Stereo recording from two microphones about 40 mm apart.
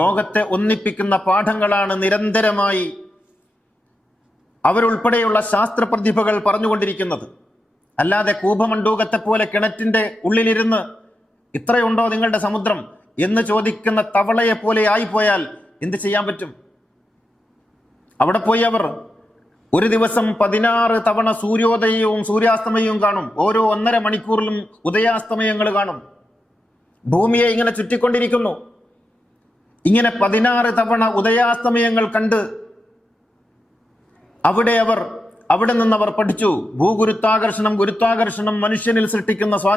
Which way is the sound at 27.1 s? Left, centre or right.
Left.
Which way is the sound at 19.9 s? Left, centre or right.
Left.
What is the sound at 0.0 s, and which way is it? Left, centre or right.
A man's voice, left.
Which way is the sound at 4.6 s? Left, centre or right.
Left.